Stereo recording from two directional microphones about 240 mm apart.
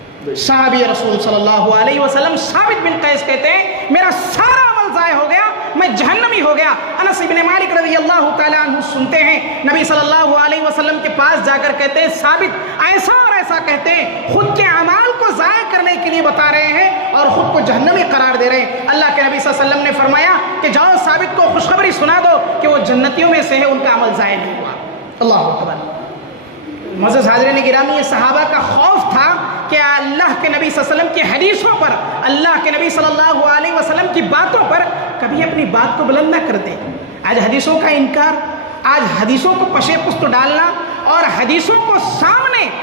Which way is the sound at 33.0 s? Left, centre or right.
Right.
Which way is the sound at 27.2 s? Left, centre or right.
Right.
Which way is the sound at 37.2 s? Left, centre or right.
Right.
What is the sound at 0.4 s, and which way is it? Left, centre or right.
A man's voice, right.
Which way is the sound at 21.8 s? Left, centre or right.
Right.